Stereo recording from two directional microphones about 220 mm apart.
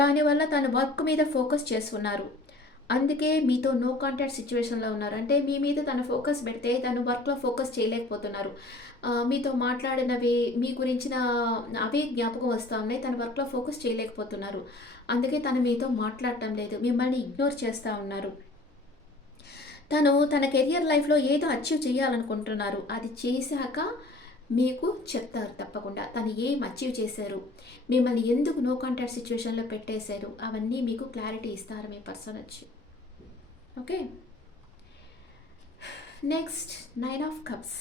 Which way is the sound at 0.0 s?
45° left (ahead or behind).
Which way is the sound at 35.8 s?
50° left (ahead or behind).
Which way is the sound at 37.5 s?
50° left (ahead or behind).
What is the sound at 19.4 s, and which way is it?
A woman's voice, 50° left (ahead or behind).